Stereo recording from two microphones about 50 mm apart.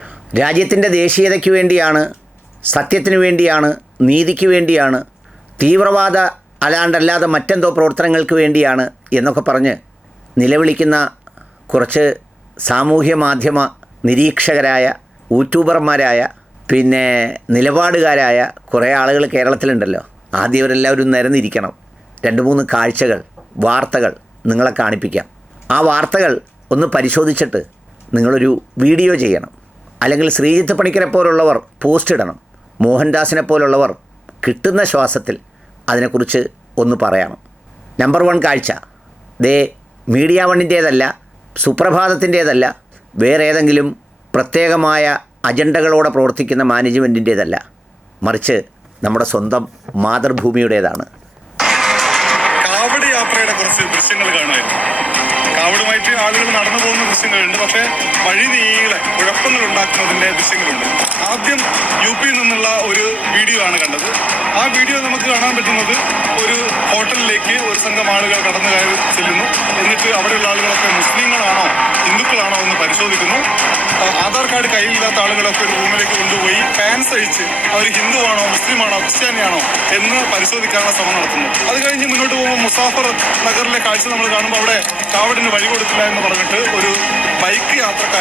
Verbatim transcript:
രാജ്യത്തിൻ്റെ ദേശീയതയ്ക്ക് വേണ്ടിയാണ്, സത്യത്തിന് വേണ്ടിയാണ്, നീതിക്ക് വേണ്ടിയാണ്, തീവ്രവാദ അല്ലാണ്ടല്ലാതെ മറ്റെന്തോ പ്രവർത്തനങ്ങൾക്ക് വേണ്ടിയാണ് എന്നൊക്കെ പറഞ്ഞ് നിലവിളിക്കുന്ന കുറച്ച് സാമൂഹ്യ മാധ്യമ നിരീക്ഷകരായ യൂട്യൂബർമാരായ പിന്നെ നിലപാടുകാരായ കുറേ ആളുകൾ കേരളത്തിലുണ്ടല്ലോ. ആദ്യം അവരെല്ലാവരും നിരന്നിരിക്കണം. രണ്ട് മൂന്ന് കാഴ്ചകൾ, വാർത്തകൾ നിങ്ങളെ കാണിപ്പിക്കാം. ആ വാർത്തകൾ ഒന്ന് പരിശോധിച്ചിട്ട് നിങ്ങളൊരു വീഡിയോ ചെയ്യണം. അല്ലെങ്കിൽ ശ്രീജിത്ത് പണിക്കരെ പോലുള്ളവർ പോസ്റ്റ് ഇടണം. മോഹൻദാസിനെ പോലുള്ളവർ കിട്ടുന്ന ശ്വാസത്തിൽ അതിനെക്കുറിച്ച് ഒന്ന് പറയണം. നമ്പർ വൺ കാഴ്ച ദേ മീഡിയ വണ്ണിൻ്റേതല്ല, സുപ്രഭാതത്തിൻ്റേതല്ല, വേറെ ഏതെങ്കിലും പ്രത്യേകമായ അജണ്ടകളോടെ പ്രവർത്തിക്കുന്ന മാനേജ്മെൻറ്റിൻ്റേതല്ല, മറിച്ച് നമ്മുടെ സ്വന്തം മാതൃഭൂമിയുടേതാണ്. കാവടി യാത്രയുടെ കുറച്ച് ദൃശ്യങ്ങൾ കാണുമായിരുന്നു. കാവടുമായിട്ട് ആളുകൾ നടന്നു പോകുന്ന ദൃശ്യങ്ങളുണ്ട്. പക്ഷേ വഴി നീളെ കുഴപ്പങ്ങൾ ഉണ്ടാക്കുന്നതിൻ്റെ ദൃശ്യങ്ങളുണ്ട്. ആദ്യം യു പിയിൽ നിന്നുള്ള ഒരു വീഡിയോ ആണ് കണ്ടത്. ആ വീഡിയോ നമുക്ക് കാണാൻ പറ്റുന്നത് ഒരു ഹോട്ടലിലേക്ക് ഒരു സംഘം ആളുകൾ കടന്നു കയറി ചെല്ലുന്നു. എന്നിട്ട് അവിടെയുള്ള ആളുകളൊക്കെ മുസ്ലിങ്ങളാണോ ഹിന്ദുക്കളാണോ എന്ന് പരിശോധിക്കുന്നു. ആധാർ കാർഡ് കയ്യിലില്ലാത്ത ആളുകളൊക്കെ ഒരു റൂമിലേക്ക് കൊണ്ടുപോയി പാൻസ് അഴിച്ച് അവർ ഹിന്ദുവാണോ മുസ്ലിമാണോ ക്രിസ്ത്യാനിയാണോ എന്ന് പരിശോധിക്കാനുള്ള ശ്രമം നടത്തുന്നു. അത് കഴിഞ്ഞ് മുന്നോട്ട് പോകുമ്പോൾ മുസാഫർ നഗറിലെ കാഴ്ച നമ്മൾ കാണുമ്പോൾ അവിടെ കാവടിന് വഴി കൊടുത്തില്ല എന്ന് പറഞ്ഞിട്ട് ഒരു ബൈക്ക് യാത്രക്കാർ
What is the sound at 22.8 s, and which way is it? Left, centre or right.
Speech, right.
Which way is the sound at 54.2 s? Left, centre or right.
Left.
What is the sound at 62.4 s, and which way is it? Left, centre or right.
Speech, right.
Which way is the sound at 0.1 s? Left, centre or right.
Right.